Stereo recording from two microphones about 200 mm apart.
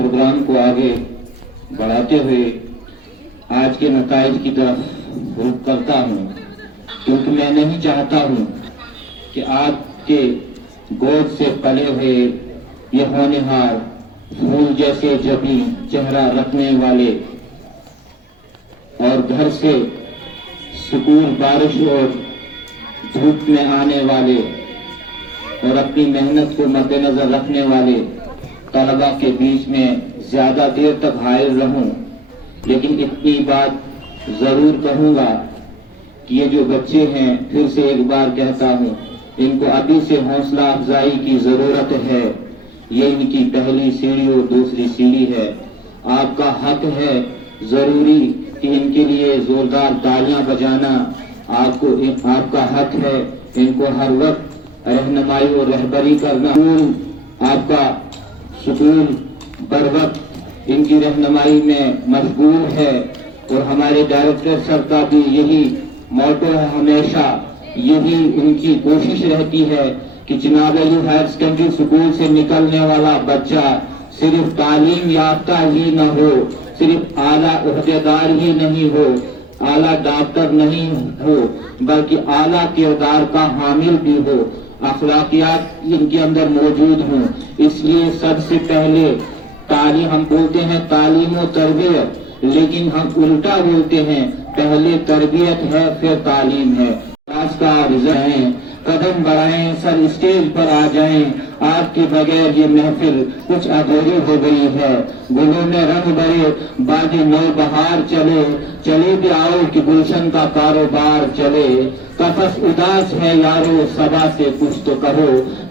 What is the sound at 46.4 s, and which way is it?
A man's voice, 50° left (ahead or behind).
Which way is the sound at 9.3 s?
55° left (ahead or behind).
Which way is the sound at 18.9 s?
50° left (ahead or behind).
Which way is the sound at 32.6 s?
50° left (ahead or behind).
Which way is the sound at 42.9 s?
55° left (ahead or behind).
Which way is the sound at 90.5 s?
55° left (ahead or behind).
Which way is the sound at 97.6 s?
50° left (ahead or behind).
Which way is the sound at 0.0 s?
50° left (ahead or behind).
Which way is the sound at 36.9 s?
50° left (ahead or behind).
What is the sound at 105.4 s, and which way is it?
A man's voice, 55° left (ahead or behind).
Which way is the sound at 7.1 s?
55° left (ahead or behind).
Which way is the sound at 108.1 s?
55° left (ahead or behind).